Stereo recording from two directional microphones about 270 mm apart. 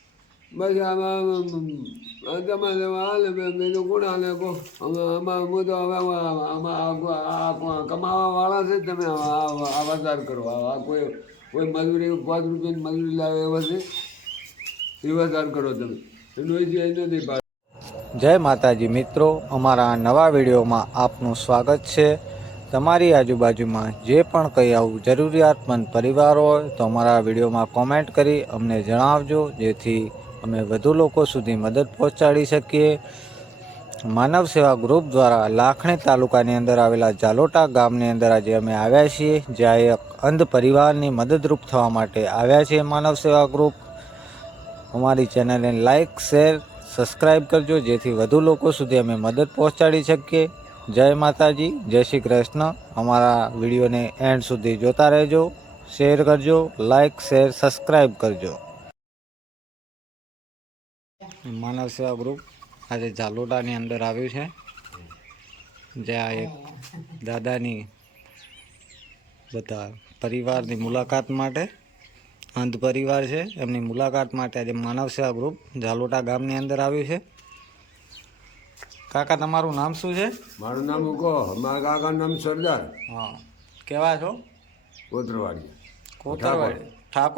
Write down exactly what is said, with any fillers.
કમાવાવાળા છે તમે આવાદાર કરો. આ કોઈ કોઈ મજૂરી પાંચ રૂપિયાની મજૂરી લાવે એવા છે સેવાદાર કરો તમે એનો એ નથી પાડે. જય માતાજી મિત્રો, અમારા નવા વિડીયોમાં આપનું સ્વાગત છે. તમારી આજુબાજુમાં જે પણ કંઈ આવું જરૂરિયાતમંદ પરિવાર હોય તો અમારા વિડીયોમાં કોમેન્ટ કરી અમને જણાવજો, જેથી અમે વધુ લોકો સુધી મદદ પહોંચાડી શકીએ. માનવ સેવા ગ્રુપ દ્વારા લાખણી તાલુકાની અંદર આવેલા જાલોટા ગામની અંદર આજે અમે આવ્યા છીએ, જ્યાં એક અંધ પરિવારની મદદરૂપ થવા માટે આવ્યા છીએ માનવ સેવા ગ્રુપ. અમારી ચેનલને લાઇક શેર સબસ્ક્રાઈબ કરજો, જેથી વધુ લોકો સુધી અમે મદદ પહોંચાડી શકીએ. જય માતાજી, જય શ્રી કૃષ્ણ. અમારા વિડીયોને એન્ડ સુધી જોતા રહેજો, શેર કરજો, લાઇક શેર સબસ્ક્રાઈબ કરજો. માનવ સેવા ગ્રુપ આજે ઝાલોટાની અંદર આવ્યું છે, જ્યાં એક દાદાની બધા પરિવારની મુલાકાત માટે, અંધ પરિવાર છે એમની મુલાકાત માટે આજે માનવ સેવા ગ્રુપ ઝાલોટા ગામની અંદર આવ્યું છે. કાકા તમારું નામ શું છે? મારું નામ કહો. મારા કાકાનું નામ સરદાર. હા, કેવા છો? કોતરવાડી. કોતરવાડી ઠાકોર.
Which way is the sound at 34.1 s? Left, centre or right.
Centre.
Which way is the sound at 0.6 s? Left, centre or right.
Left.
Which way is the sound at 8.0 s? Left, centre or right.
Left.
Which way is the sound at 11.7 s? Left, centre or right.
Left.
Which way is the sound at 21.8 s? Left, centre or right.
Centre.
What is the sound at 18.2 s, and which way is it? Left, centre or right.
A man's voice, centre.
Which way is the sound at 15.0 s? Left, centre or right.
Centre.